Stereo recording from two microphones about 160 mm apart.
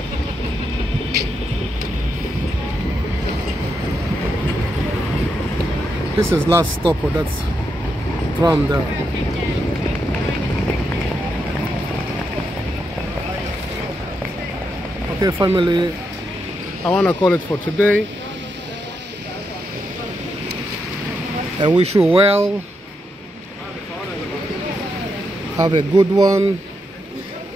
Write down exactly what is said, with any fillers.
This is last stop, or that's tram there. Okay, family, I want to call it for today. I wish you well. Have a good one.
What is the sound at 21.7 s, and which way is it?
Speech, 10° right (ahead or behind).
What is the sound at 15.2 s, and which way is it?
Speech, 20° right (ahead or behind).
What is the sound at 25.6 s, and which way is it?
Speech, 25° right (ahead or behind).